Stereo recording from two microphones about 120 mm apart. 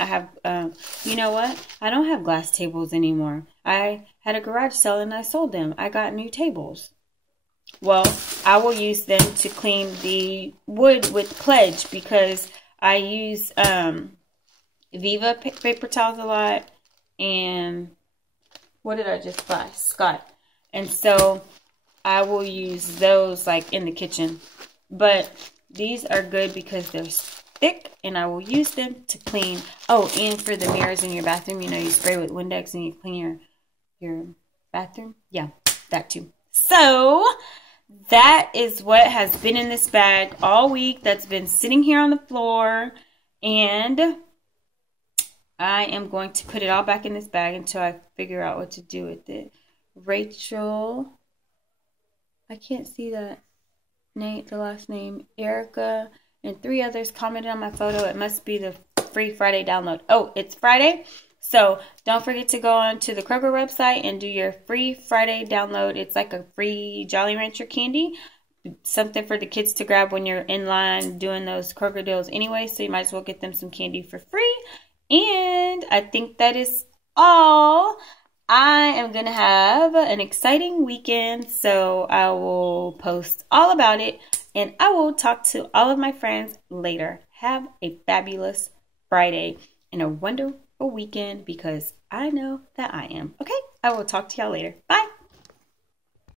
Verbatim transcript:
I have, uh, you know what? I don't have glass tables anymore. I had a garage sale and I sold them. I got new tables. Well, I will use them to clean the wood with Pledge because I use um, Viva paper towels a lot. And what did I just buy? Scott. And so I will use those like in the kitchen. But these are good because they're thick and I will use them to clean. Oh, and for the mirrors in your bathroom, you know, you spray with Windex and you clean your, your bathroom. Yeah, that too. So that is what has been in this bag all week that's been sitting here on the floor. And I am going to put it all back in this bag until I figure out what to do with it. Rachel, I can't see that name, the last name. Erica and three others commented on my photo. It must be the free Friday download. Oh, it's Friday. So don't forget to go on to the Kroger website and do your free Friday download. It's like a free Jolly Rancher candy. Something for the kids to grab when you're in line doing those Kroger deals anyway. So you might as well get them some candy for free. And I think that is all. I am going to have an exciting weekend. So I will post all about it. And I will talk to all of my friends later. Have a fabulous Friday and a wonderful weekend because I know that I am. Okay, I will talk to y'all later. Bye.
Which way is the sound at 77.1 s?
5° left (ahead or behind).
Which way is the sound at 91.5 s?
15° left (ahead or behind).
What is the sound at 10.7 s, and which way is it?
Speech, 10° left (ahead or behind).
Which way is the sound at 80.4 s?
10° left (ahead or behind).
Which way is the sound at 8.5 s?
10° left (ahead or behind).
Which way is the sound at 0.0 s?
10° left (ahead or behind).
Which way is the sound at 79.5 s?
45° right (ahead or behind).